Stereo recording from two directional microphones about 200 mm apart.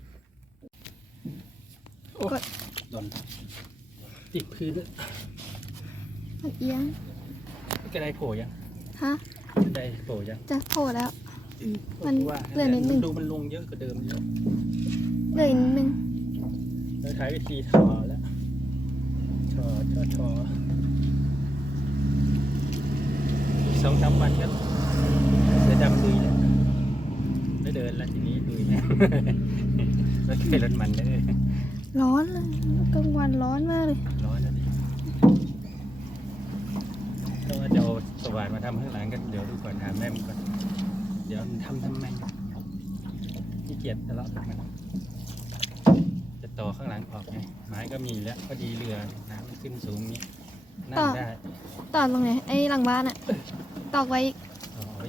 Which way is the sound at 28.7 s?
10° left (ahead or behind).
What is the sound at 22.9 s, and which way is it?
Vehicle, 50° right (ahead or behind).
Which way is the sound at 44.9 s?
20° left (ahead or behind).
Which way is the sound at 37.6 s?
5° left (ahead or behind).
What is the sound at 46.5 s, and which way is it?
Speech, centre (ahead or behind).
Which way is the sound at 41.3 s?
Centre (ahead or behind).